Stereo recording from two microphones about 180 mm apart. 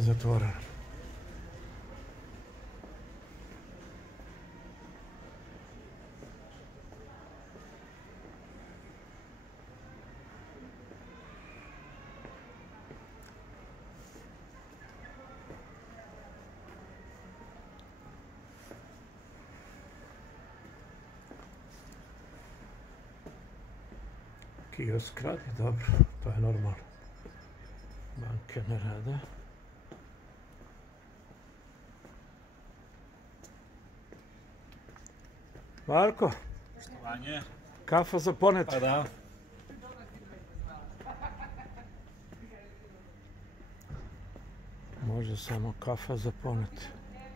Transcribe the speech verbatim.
Затвора. Kiosk radi, dobro, to je normalno. Banke ne rade. Marko, kafa za ponet. Pa da. Može samo kafa za ponet.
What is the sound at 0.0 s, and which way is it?
Speech, 5° left (ahead or behind).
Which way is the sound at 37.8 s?
20° left (ahead or behind).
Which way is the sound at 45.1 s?
20° left (ahead or behind).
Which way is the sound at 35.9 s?
15° left (ahead or behind).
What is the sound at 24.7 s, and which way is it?
Speech, 15° left (ahead or behind).